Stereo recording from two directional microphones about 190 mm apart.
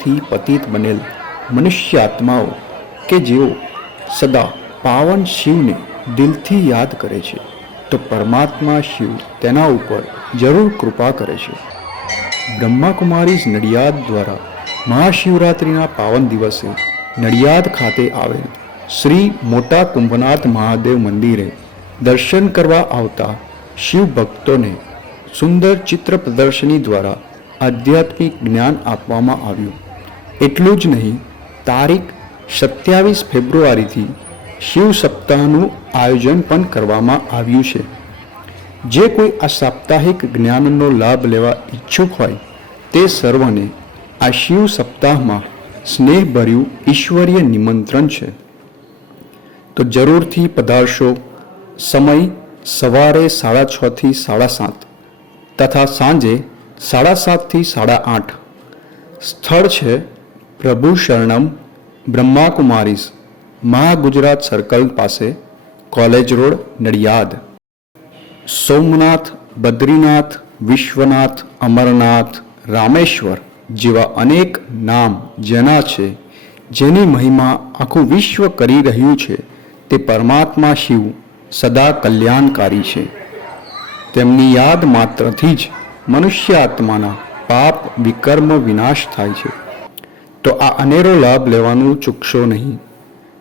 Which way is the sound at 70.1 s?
45° left (ahead or behind).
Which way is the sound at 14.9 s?
45° left (ahead or behind).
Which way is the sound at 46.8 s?
40° left (ahead or behind).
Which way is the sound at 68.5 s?
45° left (ahead or behind).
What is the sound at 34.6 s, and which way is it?
A man's voice, 45° left (ahead or behind).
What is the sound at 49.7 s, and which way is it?
A man's voice, 40° left (ahead or behind).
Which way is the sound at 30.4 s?
45° left (ahead or behind).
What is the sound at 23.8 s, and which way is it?
A man's voice, 40° left (ahead or behind).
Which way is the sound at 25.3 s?
40° left (ahead or behind).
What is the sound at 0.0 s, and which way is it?
A man's voice, 40° left (ahead or behind).